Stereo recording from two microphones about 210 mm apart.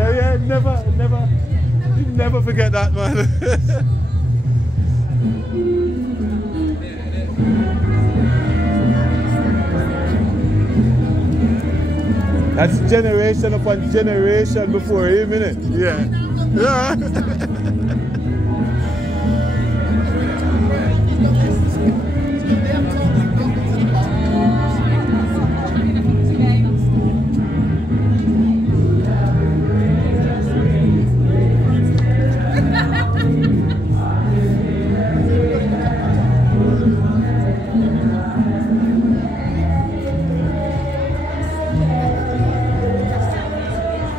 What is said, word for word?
Yeah, yeah, never, never, never forget that, man. That's generation upon generation before him, innit? Yeah. Yeah.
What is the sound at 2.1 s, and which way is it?
Speech, 10° left (ahead or behind).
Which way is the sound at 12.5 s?
15° right (ahead or behind).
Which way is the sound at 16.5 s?
5° left (ahead or behind).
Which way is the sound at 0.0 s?
10° left (ahead or behind).